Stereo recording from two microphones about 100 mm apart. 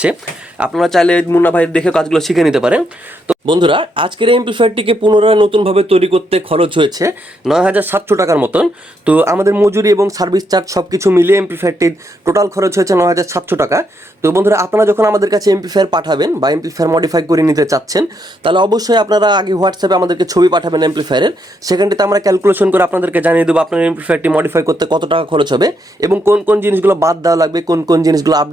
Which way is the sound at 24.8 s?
45° right (ahead or behind).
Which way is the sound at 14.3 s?
25° right (ahead or behind).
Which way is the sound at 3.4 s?
55° right (ahead or behind).